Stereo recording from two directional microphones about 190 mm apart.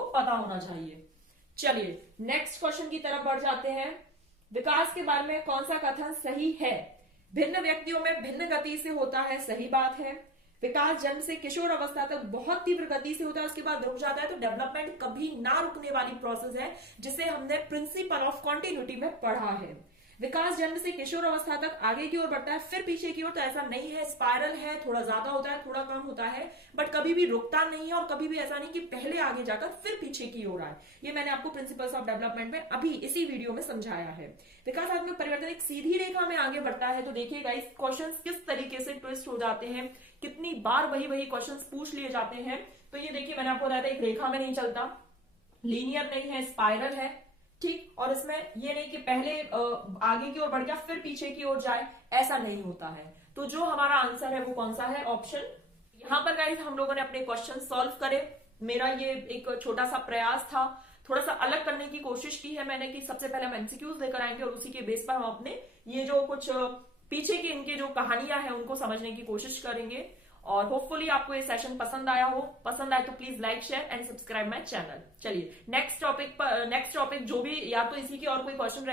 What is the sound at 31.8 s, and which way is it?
A woman's voice, 55° right (ahead or behind).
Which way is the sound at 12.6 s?
50° right (ahead or behind).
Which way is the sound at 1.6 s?
55° right (ahead or behind).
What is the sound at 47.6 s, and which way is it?
A woman's voice, 20° right (ahead or behind).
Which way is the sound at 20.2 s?
50° right (ahead or behind).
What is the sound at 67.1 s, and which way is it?
A woman's voice, 10° right (ahead or behind).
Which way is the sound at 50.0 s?
Centre (ahead or behind).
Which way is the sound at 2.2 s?
35° right (ahead or behind).